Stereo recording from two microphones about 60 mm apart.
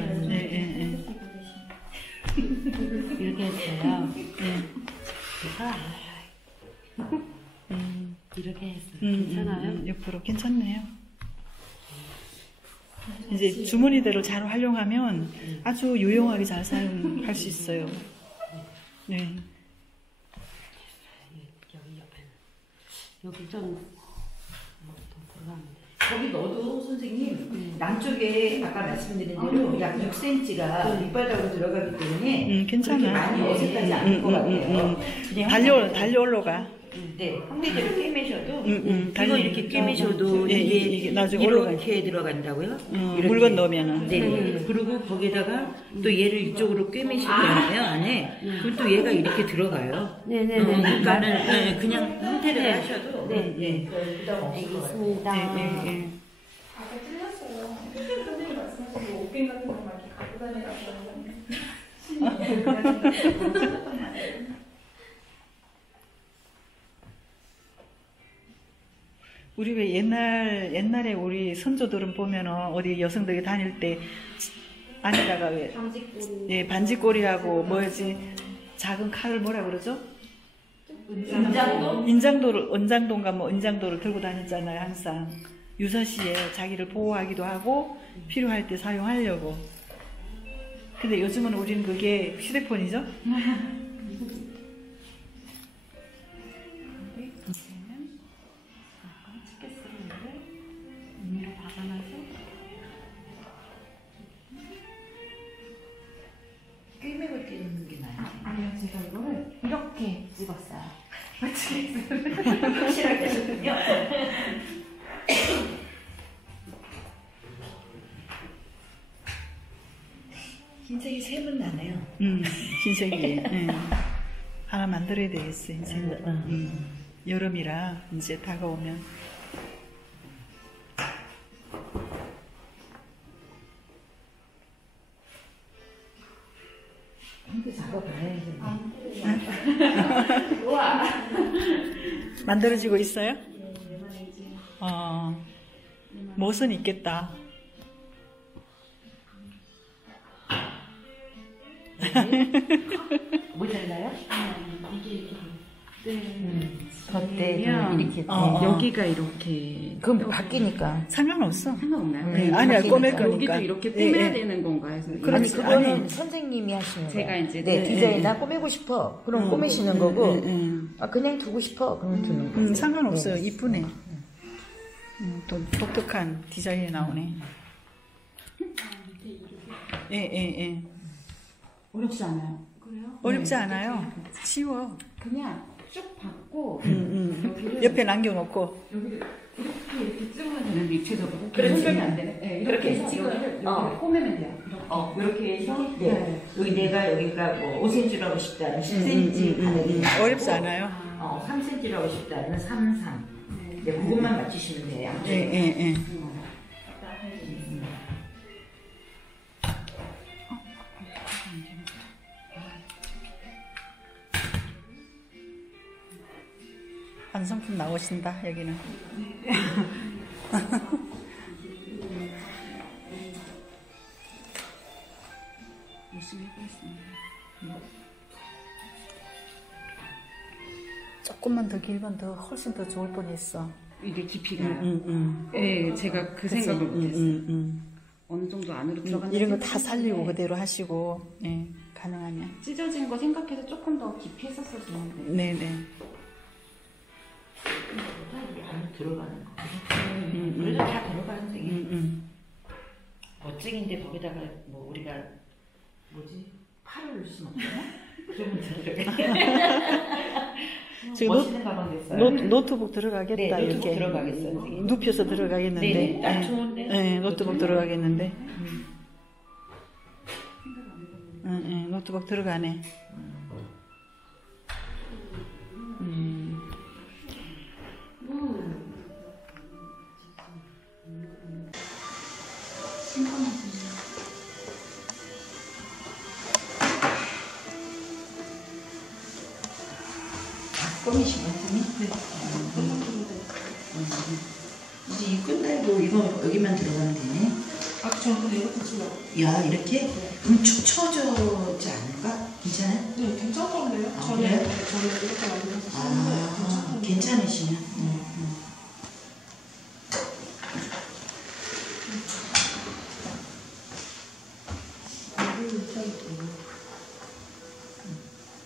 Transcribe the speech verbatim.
예, 예, 예. 이렇게 했어요. 예. 아, 음, 이렇게 했어요. 음, 괜찮아요? 음, 옆으로 괜찮네요. 이제 주머니대로 잘 활용하면 아주 유용하게 잘 사용할 수 있어요. 네. 여기 옆에는 여기 좀 거기 넣어도 선생님 네. 남쪽에 아까 말씀드린 대로 아, 약 육 센티미터가 네. 밑바닥으로 들어가기 때문에 음, 괜찮아. 많이 어색하지 않을 음, 것 음, 같아요. 음, 음. 달려 달려 올라가. 네, 황대대로 꿰매셔도 음, 음, 이거 이렇게 꿰매셔도 어, 이게, 이게, 이게 나중에 이렇게 들어간다고요? 어, 물건 넣으면은. 네, 음. 그리고 거기다가 또 얘를 이쪽으로 꿰매시잖아요 안에. 그럼 또 얘가 이렇게 들어가요. 네네네. 어, 그러니까는 네, 그냥 형태를 네. 하셔도. 네, 네. 알겠습니다. 네, 네, 네. 아까 틀렸어요. 선생님 말씀하신 옷갱 같은 거 막 이렇게 갖고 다니라고. 우리 왜 옛날, 옛날에 우리 선조들은 보면은 어디 여성들이 다닐 때 안에다가 왜 반지꼬리, 예, 반지꼬리하고 뭐지 작은 칼을 뭐라 그러죠? 인장도? 인장도를, 은장도인가 뭐 은장도를 들고 다녔잖아요, 항상. 유사시에 자기를 보호하기도 하고 필요할 때 사용하려고. 근데 요즘은 우리는 그게 휴대폰이죠? 꿰매고 끼는 게 나아요. 아니요, 제가 이거를 이렇게 찍었어요. 확실하게 하셨군요. 흰색이 샘은 나네요. 음, 흰색이. 네. 하나 만들어야 되겠어, 흰색. 음, 음. 여름이라 이제 다가오면. 한개 잡아봐야지. 우와. 만들어지고 있어요? 어, 못은 있겠다. 뭐 잘라요? 이게 네. 겉대도 이렇게 어, 여기가 이렇게 그럼 바뀌니까 상관없어. 상관없나요? 네. 네. 아니야, 꼬맬 거니까 여기도 이렇게 꾸며야 네. 되는 건가요? 선생님? 아니 그거는 아니, 선생님이 하시는 거예요. 제가 이제 네, 네. 디자인 나 꾸미고 싶어 그럼 어, 꾸미시는 네, 거고 네, 네. 아, 그냥 두고 싶어 그럼 두는 거예요. 음, 상관없어요. 네. 이쁘네. 음, 또 독특한 디자인이 나오네. 예, 예, 예. 어렵지 않아요. 그래요? 어렵지 네, 않아요. 쉬워. 그냥 쭉 받고 음, 음. 옆에 남겨놓고 여기를 이렇게 이렇게 찍으면 되는데 입체적으로. 그렇지. 안 되네. 네, 이렇게 해서 찍어요. 어. 꼬매면 돼요. 이렇게. 어, 이렇게 해서 네. 네. 여기 내가 여기가 뭐 오 센티미터로 하고 싶다는 십 센티미터 음, 음, 음, 음. 어렵지 않아요. 어, 삼 센티미터로 하고 싶다는 삼, 삼. 네, 그것만 맞추시면 돼요. 예, 예, 예. 완성품 나오신다, 여기는. 열심히 해보겠습니다. 조금만 더 길면 더 훨씬 더 좋을 뻔했어. 이게 깊이가. 응, 응, 응. 네, 제가 그 그치? 생각을 못했어요. 응, 응. 어느 정도 안으로 들어가는 이런 거 다 살리고 그대로 하시고, 예, 가능하면. 찢어진 거 생각해서 조금 더 깊이 했었어야 되는데. 네네. 이게 안에 들어가는 거. 음, 음, 그래도 음. 다 들어가는 생이. 음, 음. 멋쟁인데 거기다가 뭐 우리가 뭐지? 팔을 넣을 수는 없잖아? 그러면 들어가. 지금 멋있는 가방 됐어요. 노, 노트북 들어가겠다. 네, 노트북 이렇게 들어가겠어요. 눕혀서 들어가겠는데. 네, 딱 좋은데. 네, 노트북 들어가겠는데. 음. 응, 응, 노트북 들어가네. 음. 꾸미시면 네. 음. 음. 이제 이 끝날고 이거 여기만 들어가면 되네. 아, 저는 이렇게 치려고. 야, 이렇게? 네. 그럼 축 처져지 않을까? 괜찮아요? 네, 괜찮던데요. 아, 저는, 그래요? 저는 이렇게 만들어서 쓰는 거예요. 아, 괜찮으시면. 음, 음.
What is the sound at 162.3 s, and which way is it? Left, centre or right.
A woman's voice, left.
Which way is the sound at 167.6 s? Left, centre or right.
Left.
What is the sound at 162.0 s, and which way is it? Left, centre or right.
Speech, left.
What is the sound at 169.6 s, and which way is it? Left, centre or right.
A man's voice, left.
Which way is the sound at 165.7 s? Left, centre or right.
Left.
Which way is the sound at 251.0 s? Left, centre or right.
Centre.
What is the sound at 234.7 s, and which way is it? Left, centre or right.
A woman's voice, centre.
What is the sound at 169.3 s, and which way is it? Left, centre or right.
A woman's voice, left.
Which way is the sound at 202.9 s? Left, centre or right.
Centre.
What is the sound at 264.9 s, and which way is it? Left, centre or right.
Speech, left.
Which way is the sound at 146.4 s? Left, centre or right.
Left.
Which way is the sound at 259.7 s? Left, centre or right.
Centre.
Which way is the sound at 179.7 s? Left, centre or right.
Centre.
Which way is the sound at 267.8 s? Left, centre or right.
Left.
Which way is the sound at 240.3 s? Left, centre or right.
Left.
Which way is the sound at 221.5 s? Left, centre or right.
Centre.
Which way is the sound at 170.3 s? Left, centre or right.
Left.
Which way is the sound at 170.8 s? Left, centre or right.
Left.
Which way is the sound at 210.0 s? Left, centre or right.
Centre.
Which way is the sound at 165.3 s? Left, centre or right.
Left.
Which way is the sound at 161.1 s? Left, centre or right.
Left.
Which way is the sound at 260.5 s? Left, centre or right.
Centre.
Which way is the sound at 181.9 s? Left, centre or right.
Left.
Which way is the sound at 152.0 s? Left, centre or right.
Left.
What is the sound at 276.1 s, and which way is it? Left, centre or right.
Music, left.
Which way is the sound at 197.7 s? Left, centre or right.
Left.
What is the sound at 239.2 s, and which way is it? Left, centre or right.
Speech, left.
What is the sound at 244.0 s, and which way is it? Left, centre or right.
Speech, centre.